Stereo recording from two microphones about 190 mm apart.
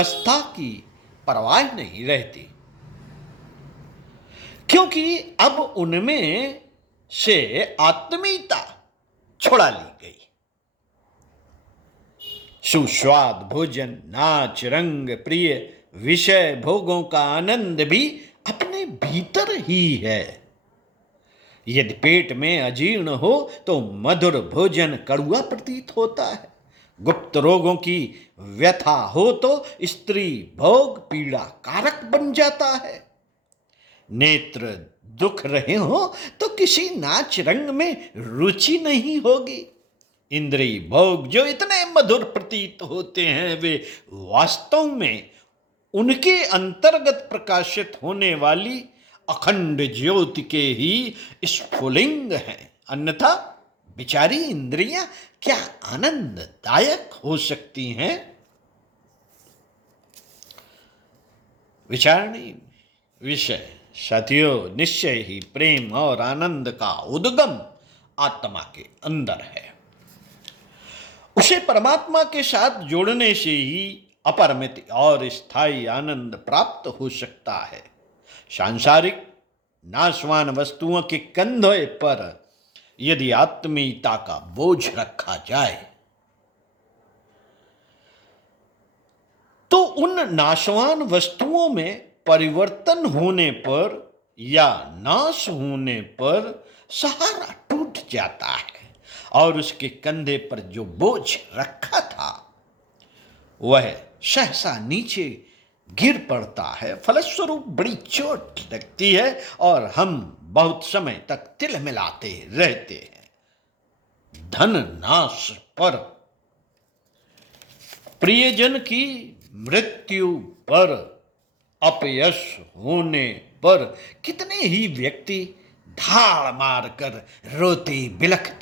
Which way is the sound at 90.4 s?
65° right (ahead or behind).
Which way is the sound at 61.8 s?
65° right (ahead or behind).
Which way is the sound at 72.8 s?
65° right (ahead or behind).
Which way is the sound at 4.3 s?
65° right (ahead or behind).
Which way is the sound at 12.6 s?
65° right (ahead or behind).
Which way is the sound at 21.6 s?
65° right (ahead or behind).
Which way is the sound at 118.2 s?
65° right (ahead or behind).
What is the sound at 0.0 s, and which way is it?
Speech, 65° right (ahead or behind).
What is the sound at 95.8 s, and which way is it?
Speech, 65° right (ahead or behind).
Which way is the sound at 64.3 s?
65° right (ahead or behind).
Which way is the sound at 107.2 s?
65° right (ahead or behind).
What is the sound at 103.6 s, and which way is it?
Speech, 65° right (ahead or behind).